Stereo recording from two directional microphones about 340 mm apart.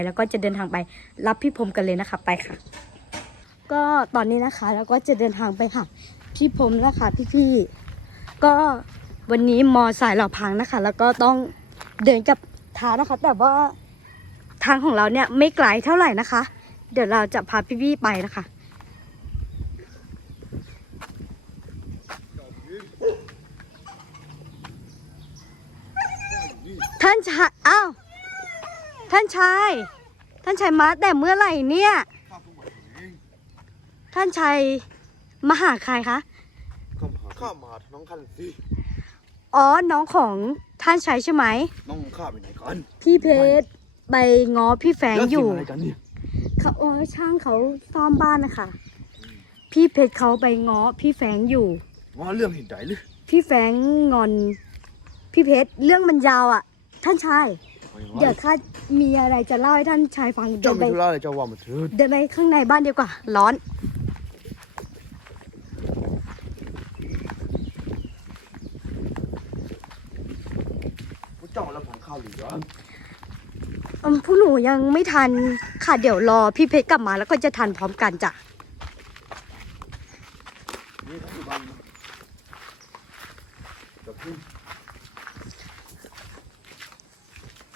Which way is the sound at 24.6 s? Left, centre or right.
Centre.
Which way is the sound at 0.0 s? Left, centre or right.
Centre.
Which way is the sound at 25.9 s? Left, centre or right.
Left.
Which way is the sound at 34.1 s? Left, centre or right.
Centre.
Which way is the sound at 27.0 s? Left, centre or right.
Centre.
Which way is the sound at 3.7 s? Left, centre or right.
Centre.